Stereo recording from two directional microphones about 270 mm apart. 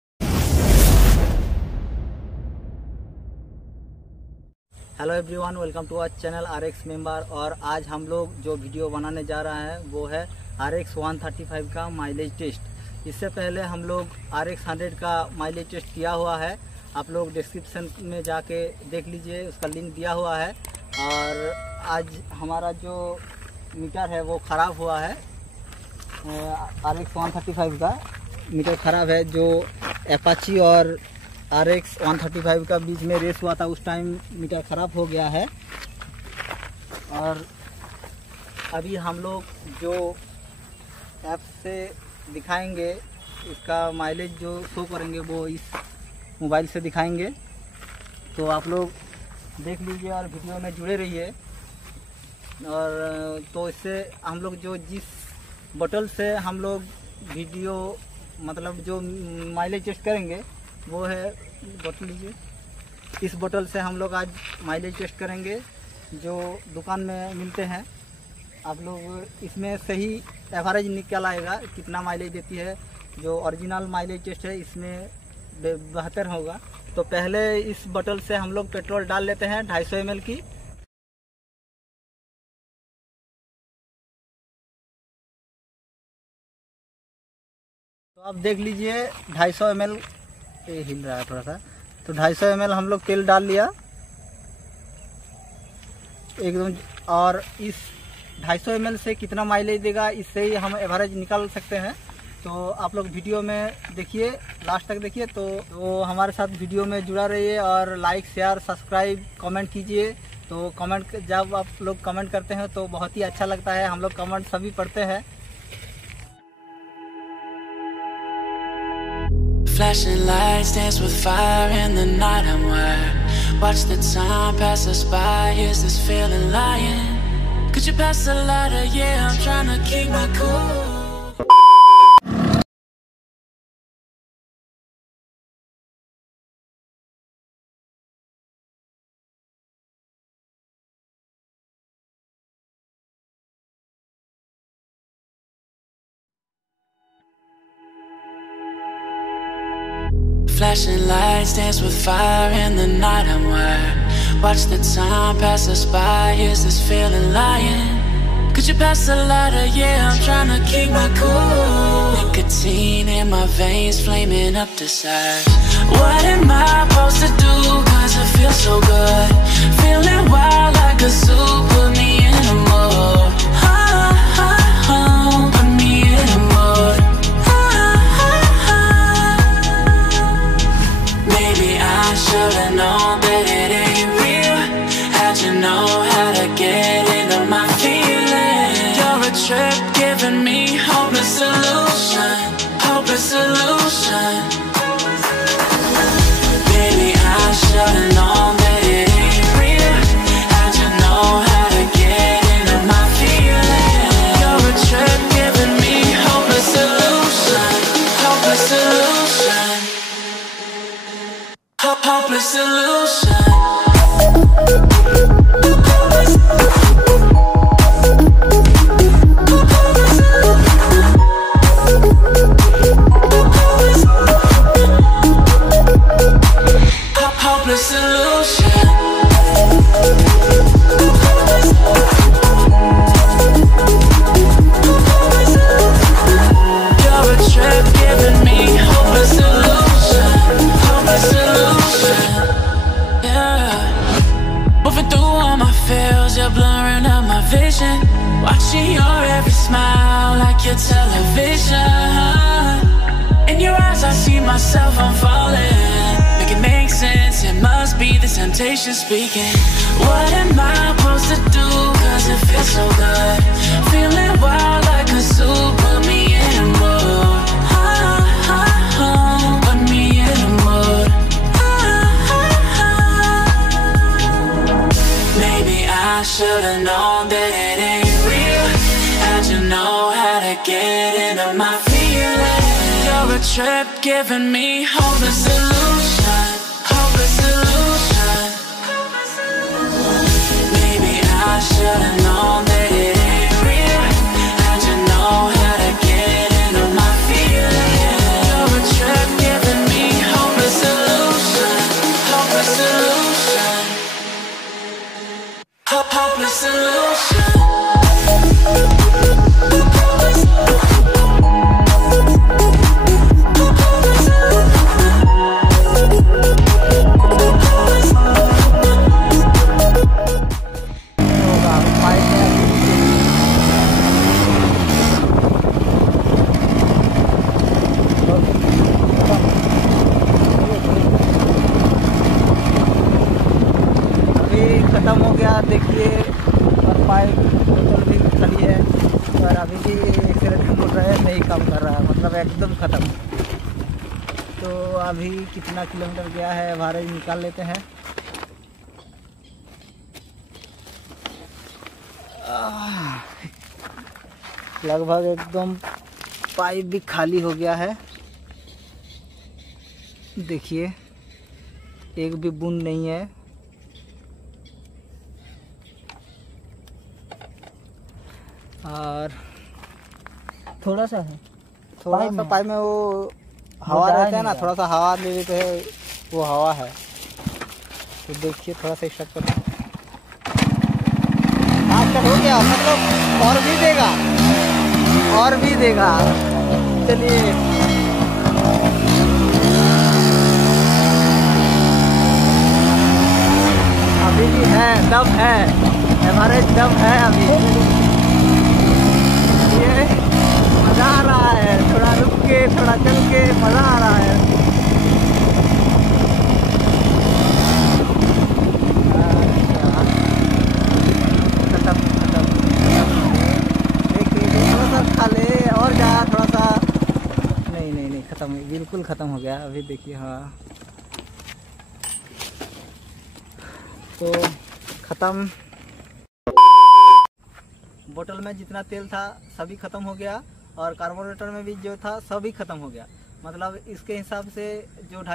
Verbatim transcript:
Hello everyone, welcome to our channel are x member. और आज हम लोग जो वीडियो बनाने जा रहा है वो है are x one thirty five का माइलेज टेस्ट। इससे पहले हम लोग आर एक्स हंड्रेड का माइलेज टेस्ट किया हुआ है, आप लोग डिस्क्रिप्शन में जाके देख लीजिए, उसका लिंक दिया हुआ है। और आज हमारा जो मीटर है वो ख़राब हुआ है, are x one thirty five का मीटर ख़राब है। जो अपाची और are x one thirty five का बीच में रेस हुआ था उस टाइम मीटर ख़राब हो गया है। और अभी हम लोग जो ऐप से दिखाएंगे इसका माइलेज जो शो करेंगे वो इस मोबाइल से दिखाएंगे, तो आप लोग देख लीजिए और वीडियो में जुड़े रहिए। और तो इससे हम लोग जो जिस बोतल से हम लोग वीडियो मतलब जो माइलेज टेस्ट करेंगे वो है, बोतल लीजिए, इस बोतल से हम लोग आज माइलेज टेस्ट करेंगे जो दुकान में मिलते हैं। आप लोग इसमें सही एवरेज निकल आएगा कितना माइलेज देती है। जो ओरिजिनल माइलेज टेस्ट है इसमें बेहतर होगा। तो पहले इस बोतल से हम लोग पेट्रोल डाल लेते हैं ढाई सौ एम एल की। तो आप देख लीजिए ढाई सौ एम एल ये हिल रहा है थोड़ा सा, तो ढाई सौ एम एल हम लोग तेल डाल लिया एकदम। और इस ढाई सौ एम एल से कितना माइलेज देगा इससे ही हम एवरेज निकाल सकते हैं। तो आप लोग वीडियो में देखिए, लास्ट तक देखिए। तो, तो हमारे साथ वीडियो में जुड़ा रहिए और लाइक शेयर सब्सक्राइब कमेंट कीजिए। तो कमेंट जब आप लोग कमेंट करते हैं तो बहुत ही अच्छा लगता है, हम लोग कमेंट सभी पढ़ते हैं। Flashing lights dance with fire in the night, I'm wired. Watch the time pass us by, is this feeling lying? Could you pass the lighter? Yeah, I'm trying to keep my cool. Flashing lights dance with fire in the night, I'm wired. Watch the time pass us by, is this feeling lying? Could you pass the lighter? Yeah, I'm trying to keep my cool. Nicotine in my veins, flaming up desire. What am I supposed to do? Cause it feels so good. Feeling wild like a zoo, put me in a mood. Oh, oh, oh, put me in a mood. Should've known that it ain't real. How'd you know how to get into my feelings? You're a trip giving me hopeless solution, hopeless solution. Baby, I should've known that it ain't real. How'd you know how to get into my feelings? You're a trip giving me hopeless solution, hopeless solution. Hopeless solution. Hopeless Watching your every smile like your television. In your eyes I see myself, I'm falling. Make it make sense, it must be the temptation speaking. What am I supposed to do, cause it feels so good? Feeling wild like a zoo, put me in a mood. ah, ah, ah, Put me in a mood. ah, ah, ah. Maybe I should've known that it ain't real. How'd you know how to get into my feelings? You're a trip giving me hopeless illusion, hopeless illusion. Maybe I should've known that it ain't real. How'd you know how to get into my feelings? You're a trip giving me hopeless illusion, hopeless illusion, hopeless illusion. खत्म हो गया, देखिए और pipe बोतल भी खड़ी है और अभी भी एक्सीलेटर मुड़ रहा है, नहीं काम कर रहा है, मतलब एकदम ख़त्म। तो अभी कितना किलोमीटर गया है एवरेज निकाल लेते हैं। लगभग एकदम पाइप भी खाली हो गया है, देखिए एक भी बूंद नहीं है। और थोड़ा सा है, थोड़ा सा पाइप में वो हवा रहता है ना, थोड़ा सा हवा ले लेते हैं, वो हवा है। तो देखिए थोड़ा सा स्टार्ट करते हैं। स्टार्ट हो गया, मतलब और भी देगा और भी देगा। चलिए अभी भी है, दम है, एवरेज दम है अभी। ये मज़ा आ रहा है, थोड़ा रुक के थोड़ा चल के मज़ा आ रहा है। खत्म खत्म एक थोड़ा सा खा ले और जा, थोड़ा सा नहीं नहीं नहीं खत्म, बिल्कुल ख़त्म हो गया अभी। देखिए हाँ, तो ख़त्म। बोतल में जितना तेल था सभी ख़त्म हो गया और कार्बोरेटर में भी जो था सभी ख़त्म हो गया। मतलब इसके हिसाब से जो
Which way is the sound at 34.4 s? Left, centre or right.
Left.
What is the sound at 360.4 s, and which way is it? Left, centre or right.
Speech, centre.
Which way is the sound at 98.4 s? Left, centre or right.
Centre.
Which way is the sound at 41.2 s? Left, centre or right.
Centre.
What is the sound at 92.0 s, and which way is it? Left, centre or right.
Speech, centre.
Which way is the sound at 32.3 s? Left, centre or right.
Centre.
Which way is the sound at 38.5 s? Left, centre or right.
Centre.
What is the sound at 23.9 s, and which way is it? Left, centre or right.
Speech, centre.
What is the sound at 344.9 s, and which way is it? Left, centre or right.
Speech, centre.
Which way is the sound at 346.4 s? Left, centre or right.
Centre.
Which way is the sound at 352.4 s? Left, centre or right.
Centre.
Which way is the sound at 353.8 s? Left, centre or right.
Centre.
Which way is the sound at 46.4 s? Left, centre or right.
Centre.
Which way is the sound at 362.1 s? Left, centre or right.
Centre.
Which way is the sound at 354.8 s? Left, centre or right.
Centre.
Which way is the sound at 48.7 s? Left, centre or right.
Centre.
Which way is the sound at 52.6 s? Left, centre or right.
Centre.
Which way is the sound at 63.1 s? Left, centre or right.
Centre.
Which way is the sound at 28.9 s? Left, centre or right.
Right.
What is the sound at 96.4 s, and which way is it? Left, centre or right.
Speech, centre.